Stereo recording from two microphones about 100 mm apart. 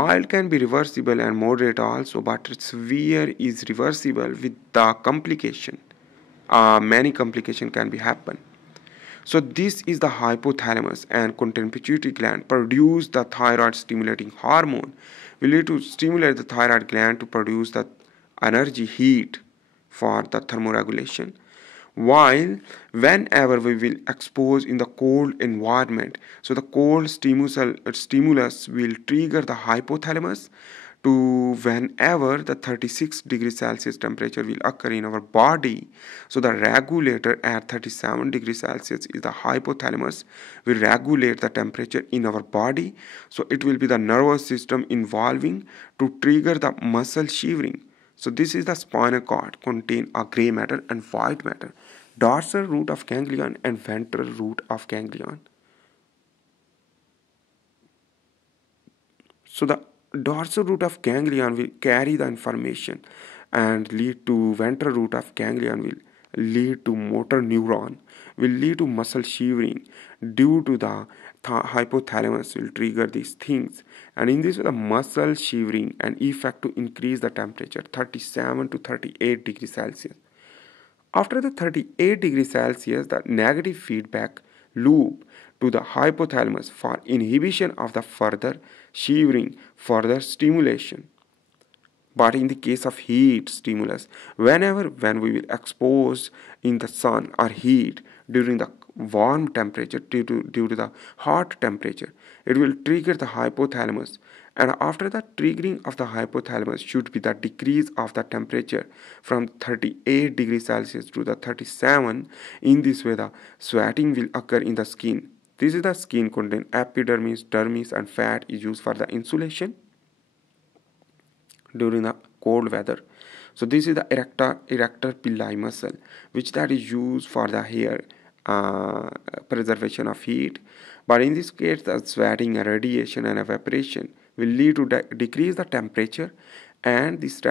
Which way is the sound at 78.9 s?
30° left (ahead or behind).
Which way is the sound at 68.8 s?
15° left (ahead or behind).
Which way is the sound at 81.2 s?
20° left (ahead or behind).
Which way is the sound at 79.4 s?
20° left (ahead or behind).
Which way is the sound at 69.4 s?
30° left (ahead or behind).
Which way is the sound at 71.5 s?
40° left (ahead or behind).